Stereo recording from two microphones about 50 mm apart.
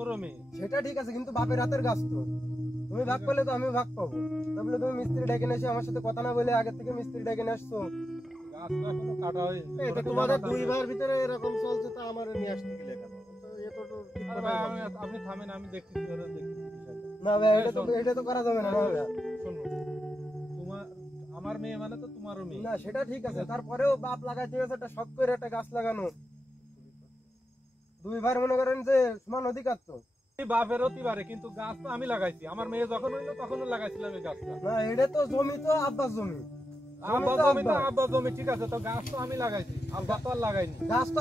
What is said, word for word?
সেটা ঠিক আছে, কিন্তু বাপের হাতের গাছ তো, তুমি ভাগ পেলে তো আমি ভাগ পাবো। তাহলে তুমি মিস্ত্রি ডেকে নিয়ে এসে আমার সাথে কথা না বলে আগে থেকে মিস্ত্রি ডেকে নিয়ে আসছো। তোমাদের দুই ভাইয়ের ভিতরে এরকম চলছে, তা আমার নিয়ে আসতে গেলে কেন? আপনি থামেন, আমি দেখছি। না ভাই, এটা তো এটা তো করা যাবে না। শোনো, তোমার আমার মেয়ে মানে তো তোমারও মেয়ে। না সেটা ঠিক আছে, তারপরেও বাপ লাগাইতে গেছে একটা শখ করে একটা গাছ লাগানো। দুই ভাই মনে করেন যে সমান অধিকার তো বাপের হতে পারে, কিন্তু গাছ তো আমি লাগাইছি। আমার মেয়ে যখন হইলো তখনও লাগাইছিলাম এই গাছটা। না এটা তো জমি, তো আব্বার জমি। আব্বা জমি তো আব্বা জমি, ঠিক আছে, তো গাছ তো আমি লাগাইছি, আব্বা তো আর লাগাইনি গাছ।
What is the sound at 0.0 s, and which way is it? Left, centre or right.
Speech, right.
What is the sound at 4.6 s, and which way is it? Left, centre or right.
Speech, left.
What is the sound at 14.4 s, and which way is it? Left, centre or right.
Speech, right.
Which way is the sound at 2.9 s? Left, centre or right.
Left.